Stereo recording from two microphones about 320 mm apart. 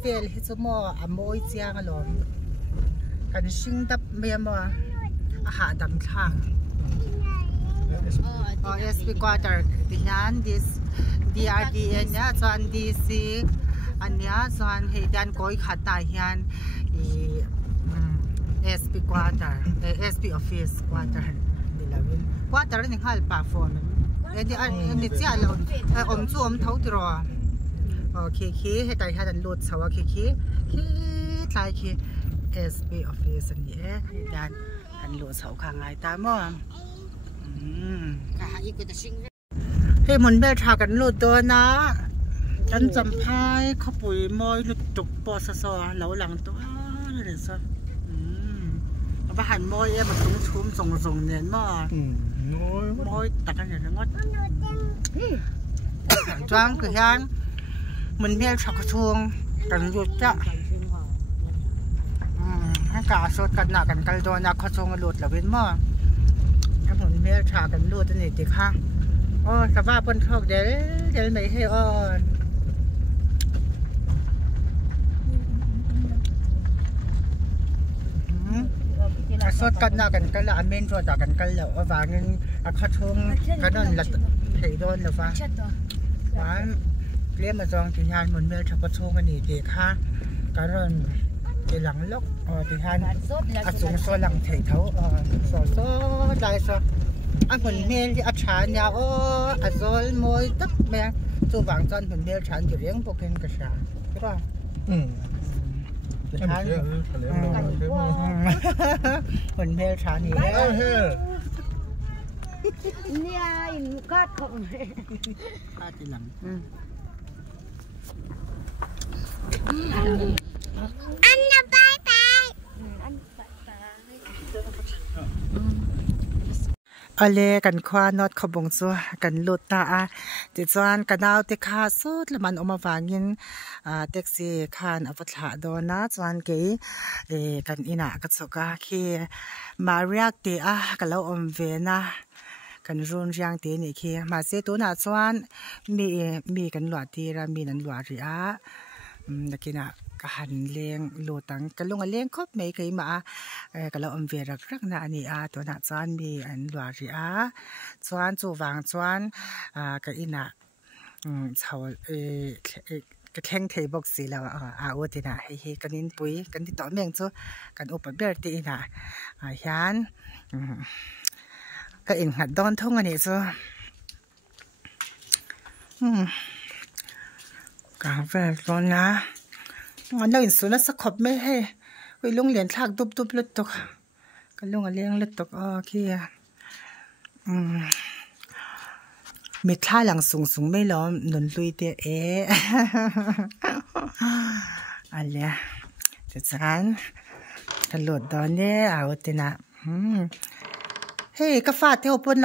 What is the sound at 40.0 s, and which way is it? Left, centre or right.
Speech, centre.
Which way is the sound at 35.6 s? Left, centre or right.
Centre.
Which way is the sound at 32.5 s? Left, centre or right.
Centre.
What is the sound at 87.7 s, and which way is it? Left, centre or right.
Speech, right.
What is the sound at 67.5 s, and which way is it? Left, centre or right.
Speech, centre.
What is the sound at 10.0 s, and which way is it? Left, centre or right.
Speech, centre.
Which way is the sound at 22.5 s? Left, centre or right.
Centre.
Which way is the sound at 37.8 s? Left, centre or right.
Centre.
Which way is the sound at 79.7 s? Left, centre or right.
Centre.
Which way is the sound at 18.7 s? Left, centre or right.
Centre.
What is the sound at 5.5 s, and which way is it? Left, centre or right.
Speech, centre.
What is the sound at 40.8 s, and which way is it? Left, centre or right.
Speech, right.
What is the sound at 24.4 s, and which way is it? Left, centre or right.
Speech, centre.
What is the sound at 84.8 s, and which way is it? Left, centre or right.
Speech, right.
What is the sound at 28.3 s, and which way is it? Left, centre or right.
Speech, centre.